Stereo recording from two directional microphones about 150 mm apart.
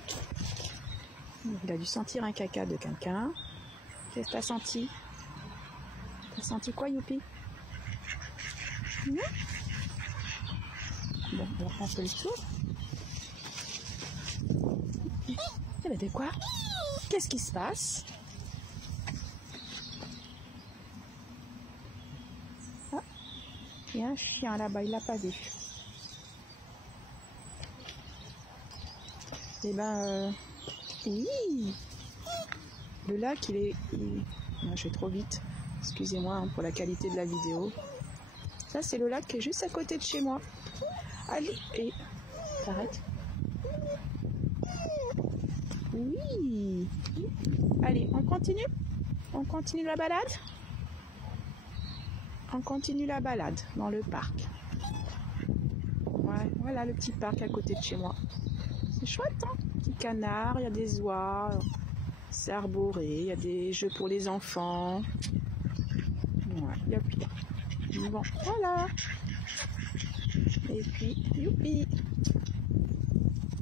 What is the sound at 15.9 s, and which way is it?
Speech, 5° left (ahead or behind).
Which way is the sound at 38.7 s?
5° left (ahead or behind).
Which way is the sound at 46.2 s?
Centre (ahead or behind).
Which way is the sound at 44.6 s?
60° left (ahead or behind).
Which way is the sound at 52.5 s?
5° left (ahead or behind).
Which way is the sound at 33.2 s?
Centre (ahead or behind).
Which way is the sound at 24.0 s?
10° left (ahead or behind).